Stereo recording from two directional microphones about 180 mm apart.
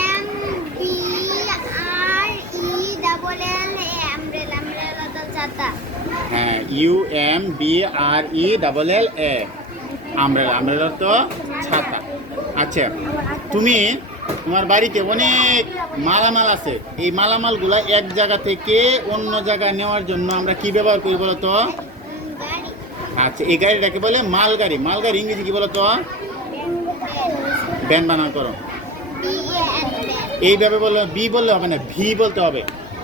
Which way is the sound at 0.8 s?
15° right (ahead or behind).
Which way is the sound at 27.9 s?
40° right (ahead or behind).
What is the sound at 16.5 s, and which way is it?
A man's voice, 40° right (ahead or behind).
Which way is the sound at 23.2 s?
40° right (ahead or behind).